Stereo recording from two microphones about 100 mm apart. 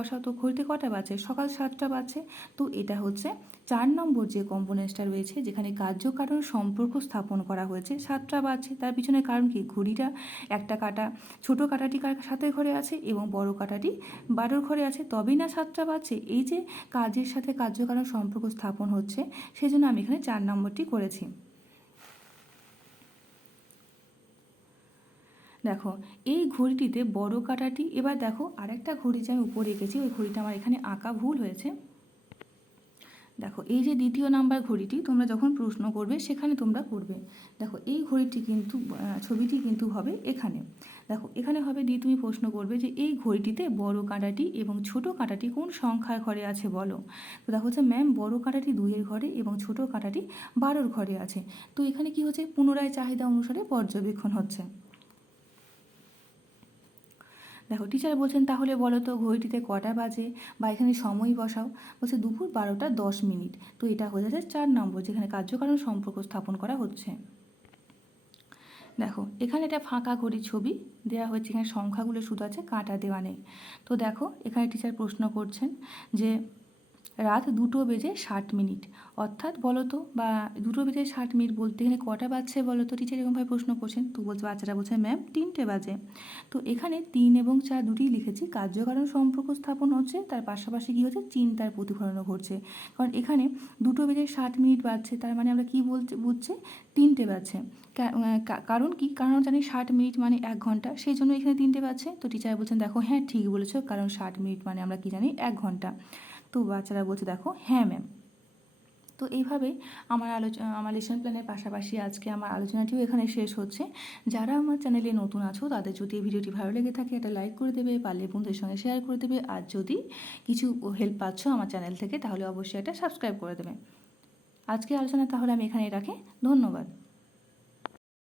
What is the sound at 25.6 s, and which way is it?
A woman's voice, 15° right (ahead or behind).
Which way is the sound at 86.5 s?
20° right (ahead or behind).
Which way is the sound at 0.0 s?
15° right (ahead or behind).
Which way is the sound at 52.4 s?
20° right (ahead or behind).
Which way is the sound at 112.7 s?
40° right (ahead or behind).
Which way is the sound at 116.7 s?
15° left (ahead or behind).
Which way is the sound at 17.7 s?
35° right (ahead or behind).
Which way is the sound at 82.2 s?
Centre (ahead or behind).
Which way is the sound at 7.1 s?
25° right (ahead or behind).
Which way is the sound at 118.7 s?
40° left (ahead or behind).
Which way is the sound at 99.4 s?
5° left (ahead or behind).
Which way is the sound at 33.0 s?
15° right (ahead or behind).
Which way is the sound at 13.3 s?
40° right (ahead or behind).